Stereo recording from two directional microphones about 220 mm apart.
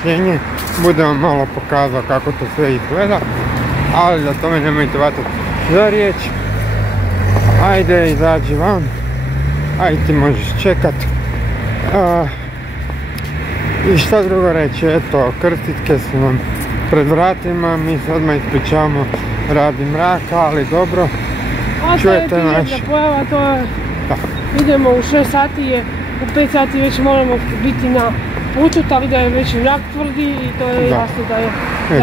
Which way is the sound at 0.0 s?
Centre (ahead or behind).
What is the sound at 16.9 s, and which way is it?
Speech, centre (ahead or behind).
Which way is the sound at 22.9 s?
25° left (ahead or behind).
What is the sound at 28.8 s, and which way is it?
Speech, 25° left (ahead or behind).